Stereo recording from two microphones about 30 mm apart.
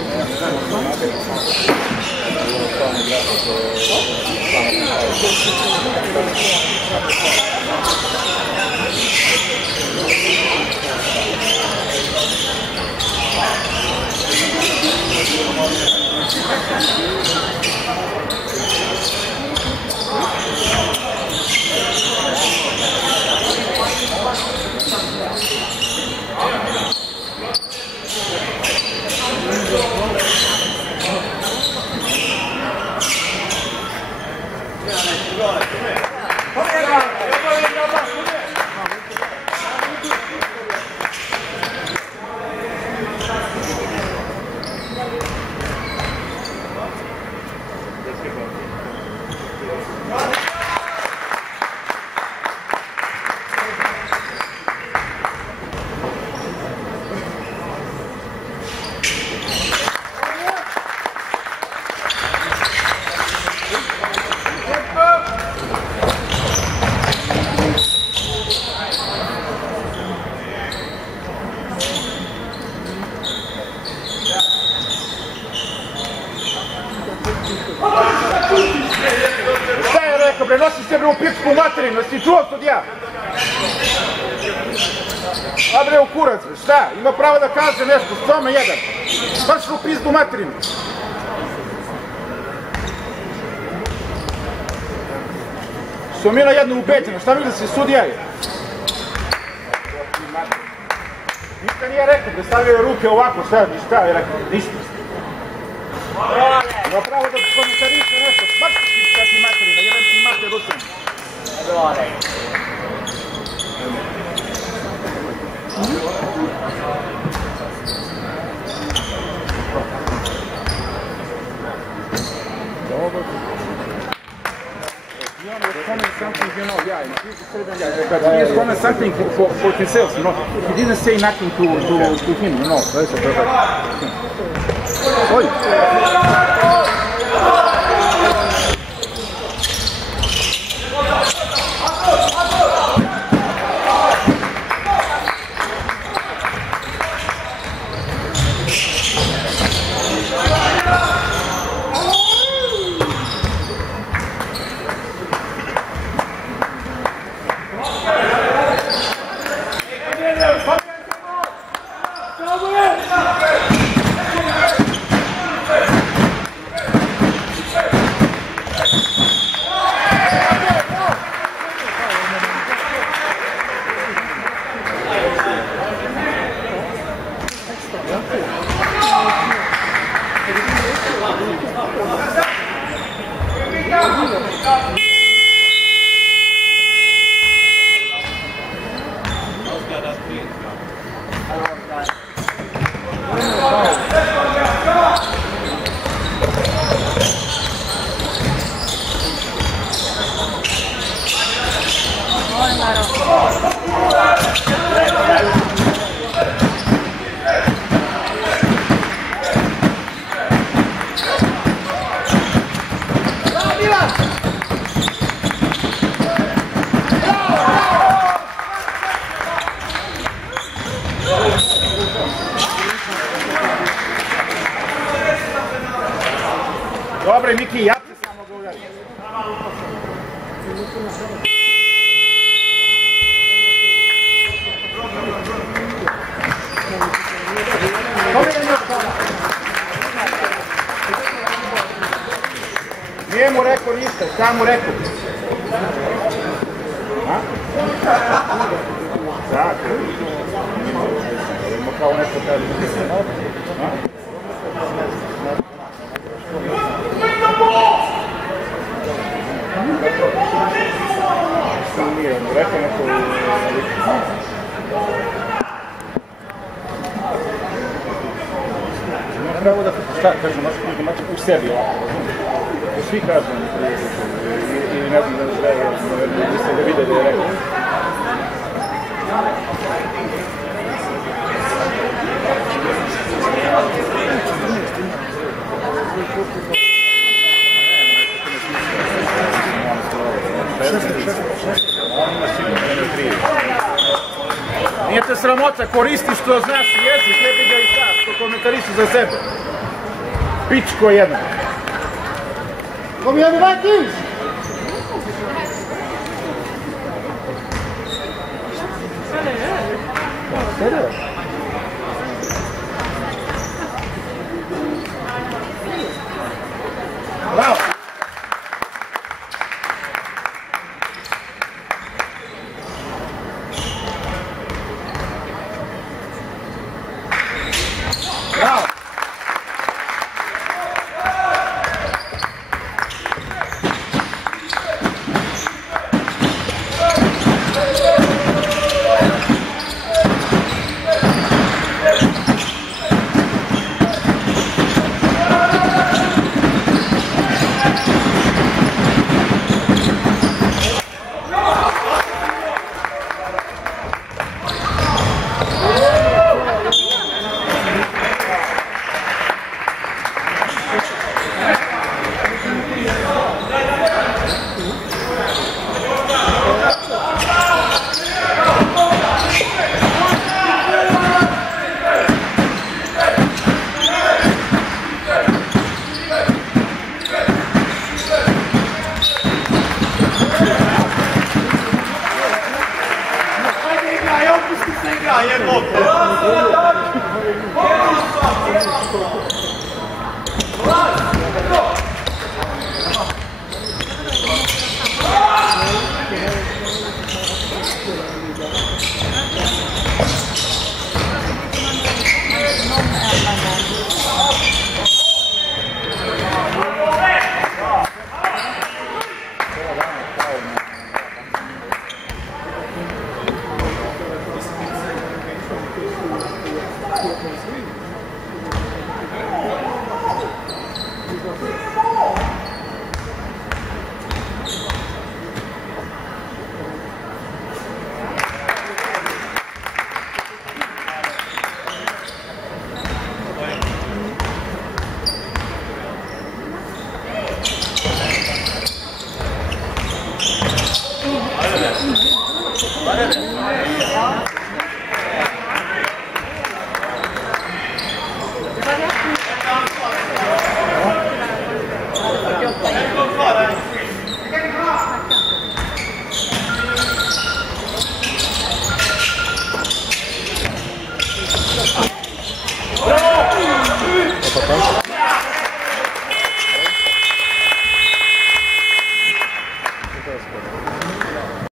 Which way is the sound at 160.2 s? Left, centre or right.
Centre.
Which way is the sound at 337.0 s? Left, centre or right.
Centre.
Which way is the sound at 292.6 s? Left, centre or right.
Centre.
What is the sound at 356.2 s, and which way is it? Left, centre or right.
Basketball bounce, centre.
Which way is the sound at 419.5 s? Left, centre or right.
Centre.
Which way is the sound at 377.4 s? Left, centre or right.
Centre.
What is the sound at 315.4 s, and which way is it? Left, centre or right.
Chatter, centre.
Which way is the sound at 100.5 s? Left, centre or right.
Centre.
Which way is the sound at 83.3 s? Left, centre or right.
Centre.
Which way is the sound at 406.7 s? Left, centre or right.
Centre.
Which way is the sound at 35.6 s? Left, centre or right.
Centre.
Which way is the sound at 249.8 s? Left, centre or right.
Centre.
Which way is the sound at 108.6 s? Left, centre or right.
Centre.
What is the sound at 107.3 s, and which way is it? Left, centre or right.
Run, centre.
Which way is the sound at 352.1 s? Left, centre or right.
Centre.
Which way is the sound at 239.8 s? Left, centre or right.
Centre.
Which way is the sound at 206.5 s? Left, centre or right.
Centre.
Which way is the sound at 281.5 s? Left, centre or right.
Centre.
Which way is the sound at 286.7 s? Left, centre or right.
Left.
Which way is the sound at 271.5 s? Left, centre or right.
Right.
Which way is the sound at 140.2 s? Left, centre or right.
Centre.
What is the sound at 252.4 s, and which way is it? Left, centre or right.
Speech, centre.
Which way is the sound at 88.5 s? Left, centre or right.
Centre.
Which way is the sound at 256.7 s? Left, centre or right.
Centre.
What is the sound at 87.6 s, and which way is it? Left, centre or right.
Speech, centre.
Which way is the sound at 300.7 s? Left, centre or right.
Right.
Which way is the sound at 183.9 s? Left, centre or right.
Centre.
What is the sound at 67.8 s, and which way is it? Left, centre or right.
Basketball bounce, centre.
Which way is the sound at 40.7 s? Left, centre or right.
Centre.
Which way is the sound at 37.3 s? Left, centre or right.
Centre.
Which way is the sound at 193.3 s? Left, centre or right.
Centre.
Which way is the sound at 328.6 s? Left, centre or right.
Right.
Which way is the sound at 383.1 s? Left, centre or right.
Centre.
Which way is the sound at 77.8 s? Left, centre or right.
Centre.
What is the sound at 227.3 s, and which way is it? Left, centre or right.
Basketball bounce, right.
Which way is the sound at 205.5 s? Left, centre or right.
Centre.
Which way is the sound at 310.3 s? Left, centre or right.
Centre.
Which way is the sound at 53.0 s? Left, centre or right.
Centre.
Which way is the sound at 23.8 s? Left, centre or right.
Centre.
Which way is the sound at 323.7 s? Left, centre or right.
Centre.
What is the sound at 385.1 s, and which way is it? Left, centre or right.
Chatter, centre.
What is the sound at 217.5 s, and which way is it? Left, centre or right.
Run, centre.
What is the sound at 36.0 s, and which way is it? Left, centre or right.
Applause, left.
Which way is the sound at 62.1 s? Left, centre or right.
Centre.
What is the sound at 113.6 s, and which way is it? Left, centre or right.
Basketball bounce, centre.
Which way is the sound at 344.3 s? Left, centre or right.
Centre.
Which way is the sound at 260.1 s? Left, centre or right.
Centre.